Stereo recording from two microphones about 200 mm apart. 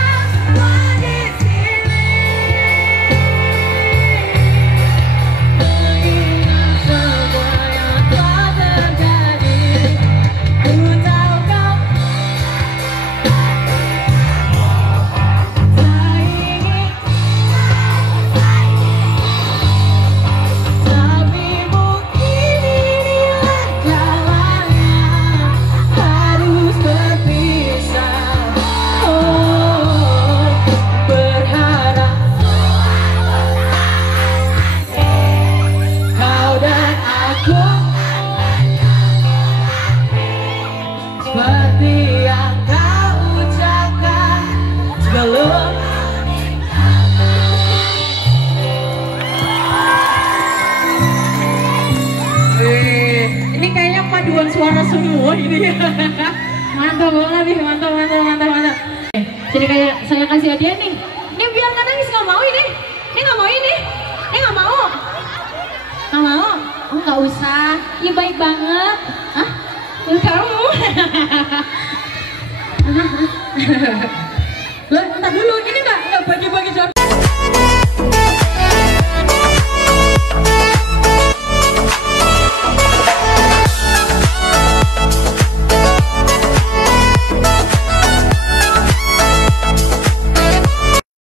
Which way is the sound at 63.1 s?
20° left (ahead or behind).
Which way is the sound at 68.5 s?
20° left (ahead or behind).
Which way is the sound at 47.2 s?
25° left (ahead or behind).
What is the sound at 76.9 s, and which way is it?
Music, centre (ahead or behind).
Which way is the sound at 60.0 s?
20° left (ahead or behind).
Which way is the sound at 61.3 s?
20° left (ahead or behind).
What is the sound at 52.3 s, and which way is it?
Music, 55° left (ahead or behind).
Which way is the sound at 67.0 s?
20° left (ahead or behind).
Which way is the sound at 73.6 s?
60° left (ahead or behind).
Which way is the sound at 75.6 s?
55° left (ahead or behind).